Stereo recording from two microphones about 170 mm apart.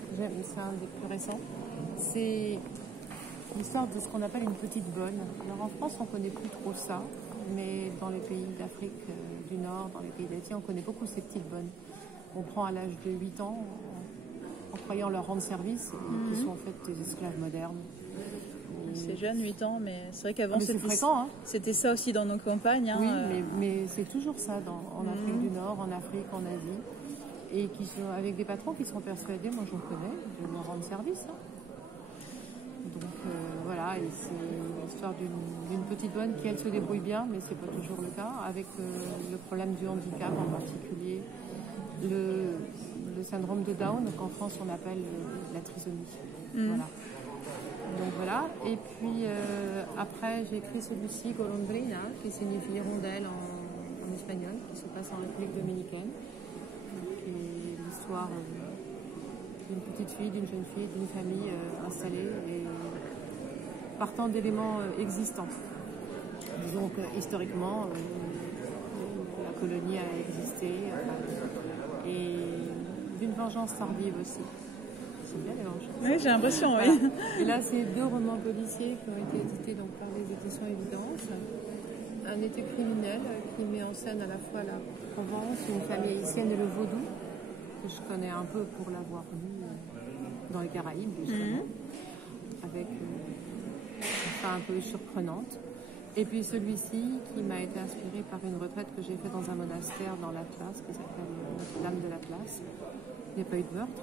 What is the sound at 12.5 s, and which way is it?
A woman's voice, 10° left (ahead or behind).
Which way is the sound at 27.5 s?
5° left (ahead or behind).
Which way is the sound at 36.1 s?
10° left (ahead or behind).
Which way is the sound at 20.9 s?
10° left (ahead or behind).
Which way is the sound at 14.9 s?
10° left (ahead or behind).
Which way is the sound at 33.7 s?
10° left (ahead or behind).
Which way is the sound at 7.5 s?
10° left (ahead or behind).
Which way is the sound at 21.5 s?
30° left (ahead or behind).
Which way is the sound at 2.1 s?
55° left (ahead or behind).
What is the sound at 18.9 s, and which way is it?
A woman's voice, 35° left (ahead or behind).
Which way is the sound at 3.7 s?
15° left (ahead or behind).